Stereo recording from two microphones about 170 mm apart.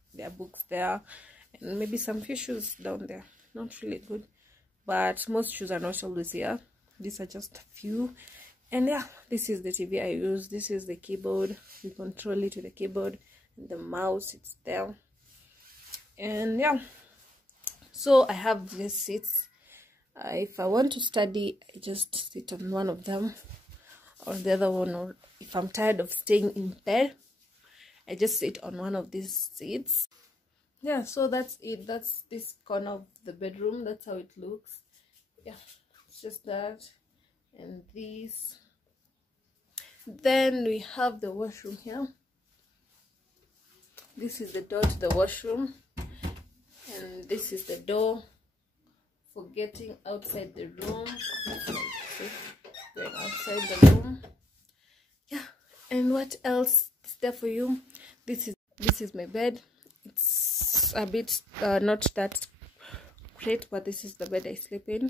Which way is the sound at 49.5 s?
35° left (ahead or behind).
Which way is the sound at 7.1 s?
20° right (ahead or behind).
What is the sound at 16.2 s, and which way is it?
Speech, 15° right (ahead or behind).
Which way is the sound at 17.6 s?
Centre (ahead or behind).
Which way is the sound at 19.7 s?
15° right (ahead or behind).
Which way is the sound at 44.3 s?
10° left (ahead or behind).